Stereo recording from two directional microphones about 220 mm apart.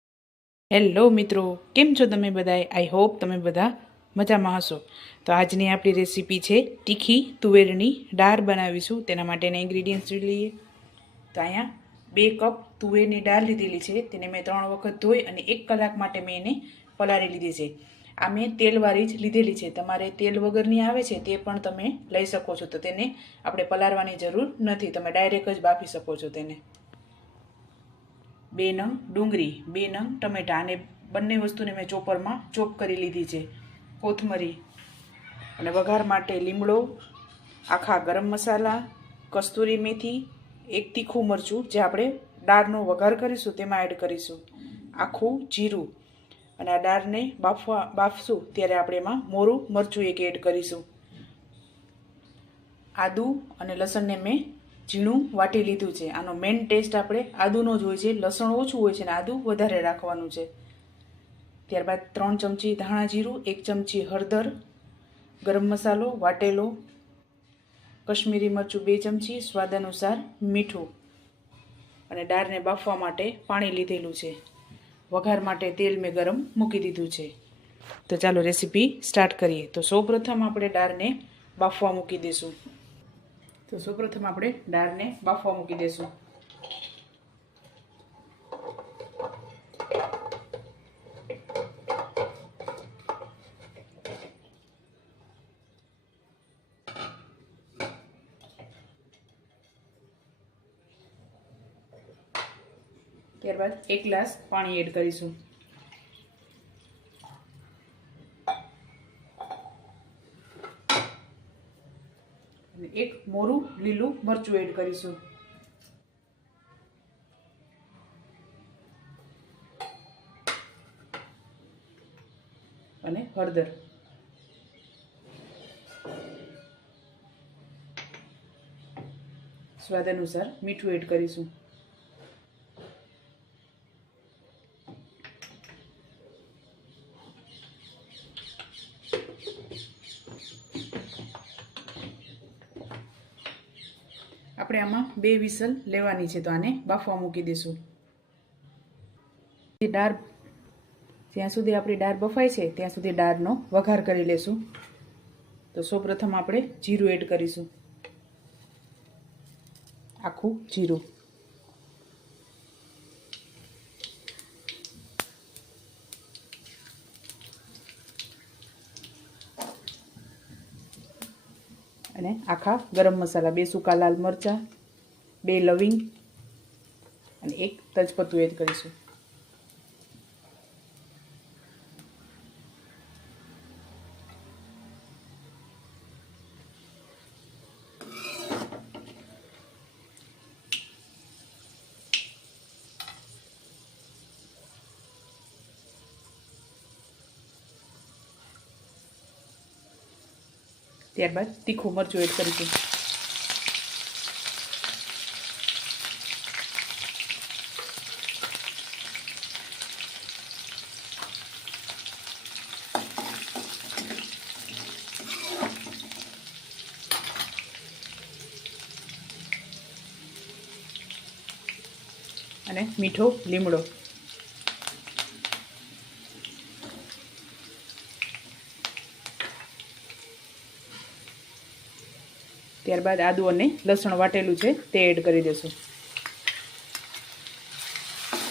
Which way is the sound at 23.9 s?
15° left (ahead or behind).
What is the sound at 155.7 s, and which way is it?
Speech, 30° right (ahead or behind).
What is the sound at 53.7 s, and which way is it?
A woman's voice, 5° left (ahead or behind).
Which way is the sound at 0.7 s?
Centre (ahead or behind).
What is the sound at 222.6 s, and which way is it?
Speech, centre (ahead or behind).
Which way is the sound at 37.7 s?
10° left (ahead or behind).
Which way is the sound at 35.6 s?
5° left (ahead or behind).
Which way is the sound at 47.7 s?
5° left (ahead or behind).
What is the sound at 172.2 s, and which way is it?
Speech, 10° right (ahead or behind).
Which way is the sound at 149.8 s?
5° right (ahead or behind).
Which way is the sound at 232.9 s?
5° left (ahead or behind).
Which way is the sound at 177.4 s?
15° right (ahead or behind).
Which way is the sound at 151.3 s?
10° right (ahead or behind).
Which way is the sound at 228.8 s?
Centre (ahead or behind).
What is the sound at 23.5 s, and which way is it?
A woman's voice, 15° left (ahead or behind).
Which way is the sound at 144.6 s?
50° right (ahead or behind).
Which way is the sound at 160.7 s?
20° right (ahead or behind).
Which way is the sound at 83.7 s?
35° right (ahead or behind).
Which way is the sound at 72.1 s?
5° left (ahead or behind).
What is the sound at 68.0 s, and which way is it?
Speech, 5° left (ahead or behind).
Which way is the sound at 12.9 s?
15° left (ahead or behind).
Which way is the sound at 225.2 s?
Centre (ahead or behind).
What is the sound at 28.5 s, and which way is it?
A woman's voice, 5° left (ahead or behind).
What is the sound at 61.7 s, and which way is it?
Speech, 5° left (ahead or behind).